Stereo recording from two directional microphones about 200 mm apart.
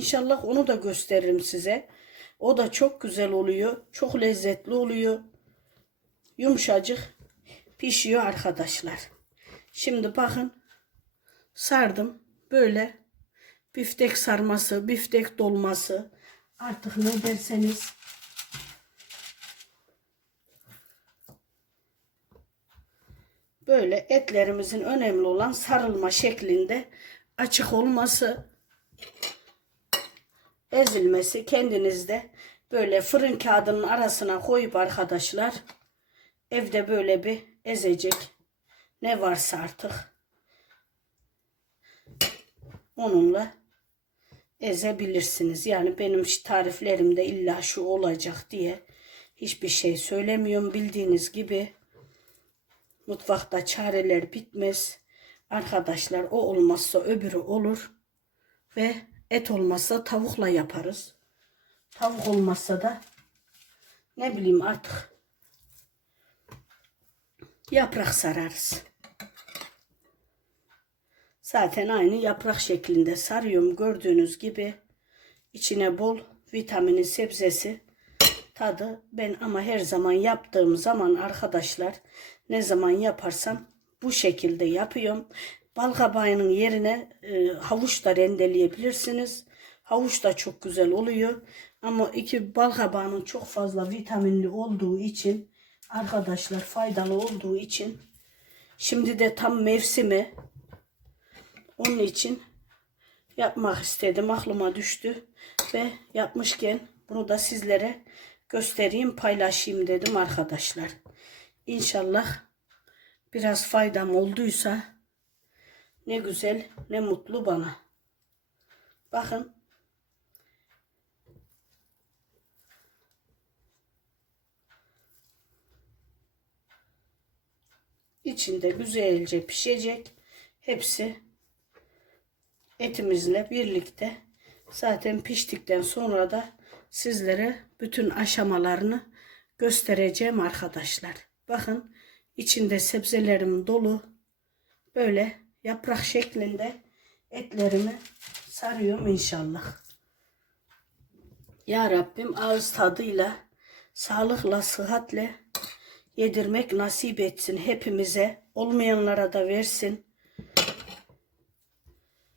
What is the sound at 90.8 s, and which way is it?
Speech, 35° right (ahead or behind).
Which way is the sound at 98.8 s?
30° right (ahead or behind).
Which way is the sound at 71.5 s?
35° right (ahead or behind).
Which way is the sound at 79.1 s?
35° right (ahead or behind).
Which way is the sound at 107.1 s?
35° right (ahead or behind).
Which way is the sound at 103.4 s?
20° right (ahead or behind).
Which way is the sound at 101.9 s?
20° right (ahead or behind).